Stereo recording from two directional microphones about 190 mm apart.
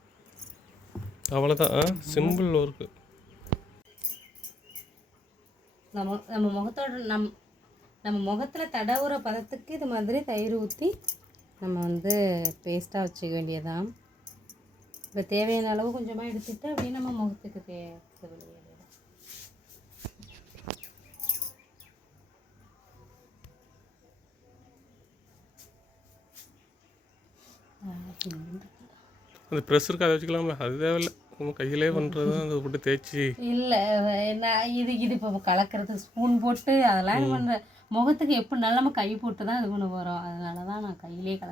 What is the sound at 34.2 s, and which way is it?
A woman's voice, 35° right (ahead or behind).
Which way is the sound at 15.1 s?
15° right (ahead or behind).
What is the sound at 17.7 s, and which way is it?
Speech, 5° right (ahead or behind).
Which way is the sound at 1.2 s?
Centre (ahead or behind).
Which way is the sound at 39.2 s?
25° right (ahead or behind).